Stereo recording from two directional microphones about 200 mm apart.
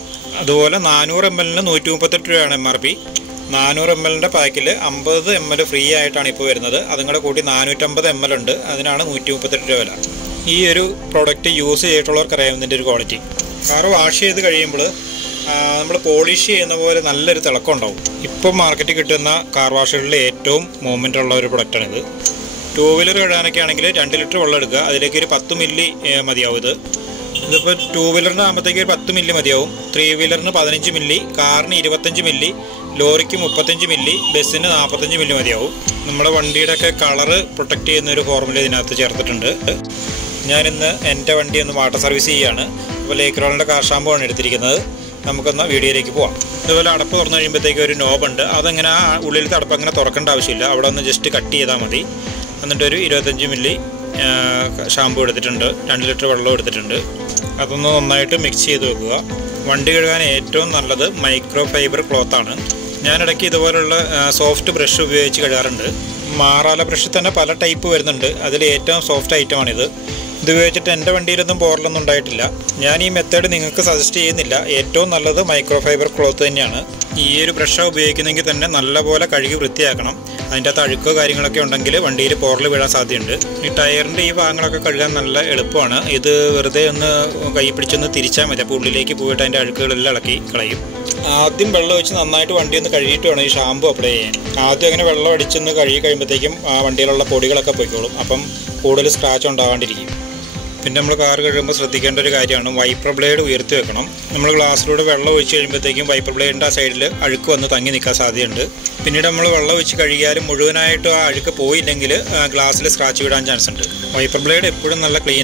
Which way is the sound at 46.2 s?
40° right (ahead or behind).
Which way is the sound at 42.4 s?
30° right (ahead or behind).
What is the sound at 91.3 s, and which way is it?
Speech, 30° right (ahead or behind).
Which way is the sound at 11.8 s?
50° right (ahead or behind).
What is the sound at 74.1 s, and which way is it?
Speech, 30° right (ahead or behind).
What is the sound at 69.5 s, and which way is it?
Speech, 35° right (ahead or behind).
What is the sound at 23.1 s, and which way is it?
Speech, 50° right (ahead or behind).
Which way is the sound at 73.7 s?
50° right (ahead or behind).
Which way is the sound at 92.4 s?
30° right (ahead or behind).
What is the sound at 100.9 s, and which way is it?
A man's voice, 50° right (ahead or behind).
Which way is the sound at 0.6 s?
40° right (ahead or behind).